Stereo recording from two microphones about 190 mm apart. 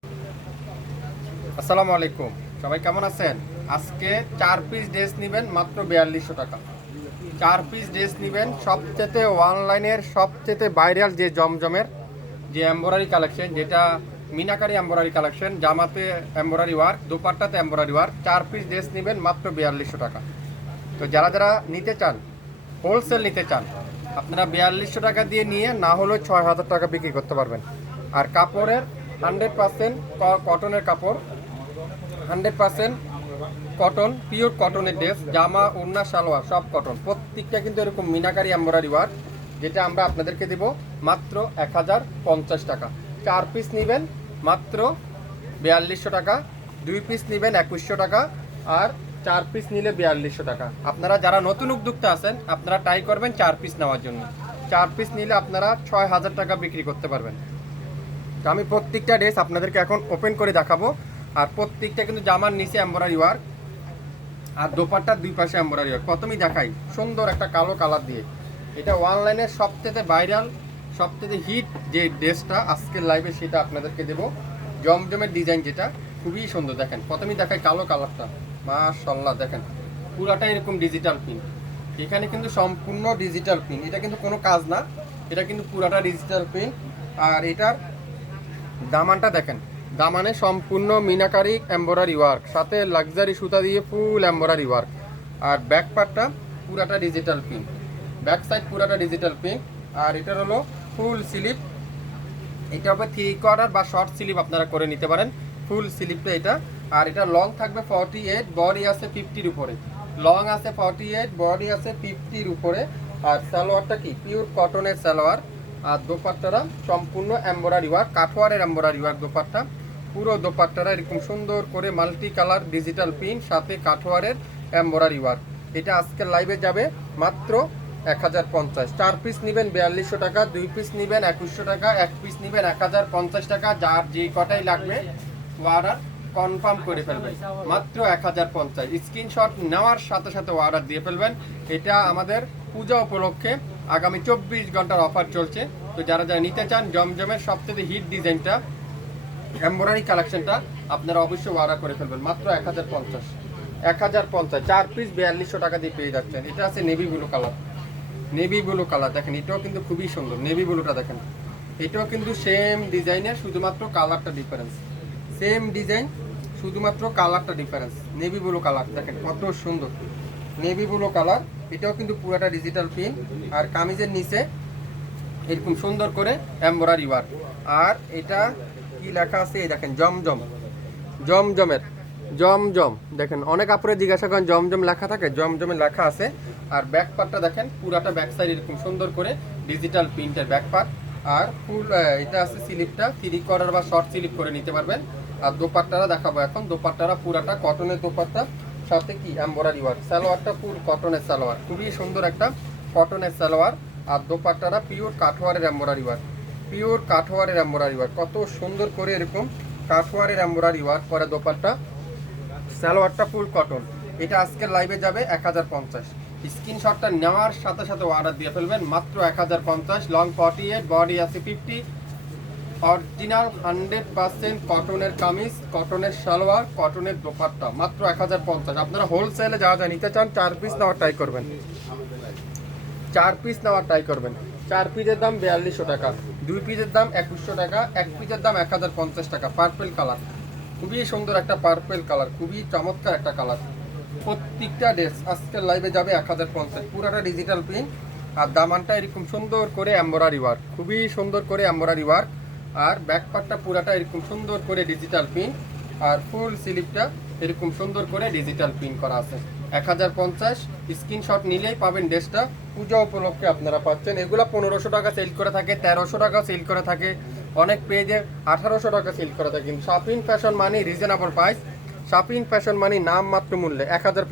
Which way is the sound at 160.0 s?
20° left (ahead or behind).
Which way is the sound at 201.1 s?
20° left (ahead or behind).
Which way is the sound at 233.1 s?
15° left (ahead or behind).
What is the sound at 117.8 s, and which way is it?
Speech, 20° left (ahead or behind).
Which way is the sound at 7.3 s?
20° left (ahead or behind).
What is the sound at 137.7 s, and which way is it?
Speech, 20° left (ahead or behind).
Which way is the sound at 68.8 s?
15° left (ahead or behind).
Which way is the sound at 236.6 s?
15° left (ahead or behind).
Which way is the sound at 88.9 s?
20° left (ahead or behind).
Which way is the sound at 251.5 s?
15° left (ahead or behind).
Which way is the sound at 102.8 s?
20° left (ahead or behind).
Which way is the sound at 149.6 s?
15° left (ahead or behind).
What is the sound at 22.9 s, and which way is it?
Speech, 20° left (ahead or behind).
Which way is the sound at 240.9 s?
20° left (ahead or behind).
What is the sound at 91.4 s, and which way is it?
Speech, 20° left (ahead or behind).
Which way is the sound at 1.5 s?
15° left (ahead or behind).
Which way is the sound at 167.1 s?
20° left (ahead or behind).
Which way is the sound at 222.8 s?
20° left (ahead or behind).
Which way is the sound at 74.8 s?
20° left (ahead or behind).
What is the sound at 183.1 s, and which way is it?
Speech, 15° left (ahead or behind).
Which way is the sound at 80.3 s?
20° left (ahead or behind).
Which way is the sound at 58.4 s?
20° left (ahead or behind).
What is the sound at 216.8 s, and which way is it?
Speech, 20° left (ahead or behind).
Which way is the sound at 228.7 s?
20° left (ahead or behind).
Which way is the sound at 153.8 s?
20° left (ahead or behind).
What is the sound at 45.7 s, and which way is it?
Speech, 20° left (ahead or behind).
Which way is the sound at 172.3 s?
15° left (ahead or behind).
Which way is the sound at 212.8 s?
15° left (ahead or behind).